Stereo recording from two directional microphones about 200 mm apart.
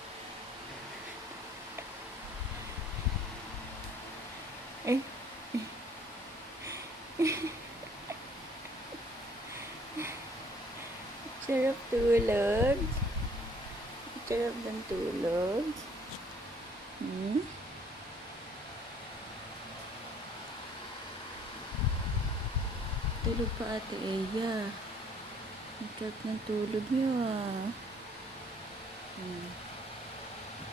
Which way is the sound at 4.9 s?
15° right (ahead or behind).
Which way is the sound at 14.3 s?
15° right (ahead or behind).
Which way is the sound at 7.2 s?
15° right (ahead or behind).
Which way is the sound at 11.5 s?
15° right (ahead or behind).